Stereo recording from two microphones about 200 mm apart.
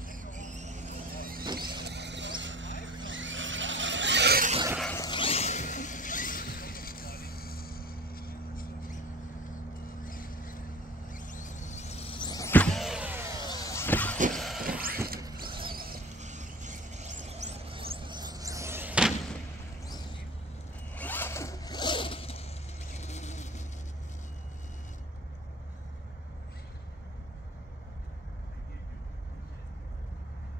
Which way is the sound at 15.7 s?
45° right (ahead or behind).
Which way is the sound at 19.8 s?
20° left (ahead or behind).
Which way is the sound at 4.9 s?
20° left (ahead or behind).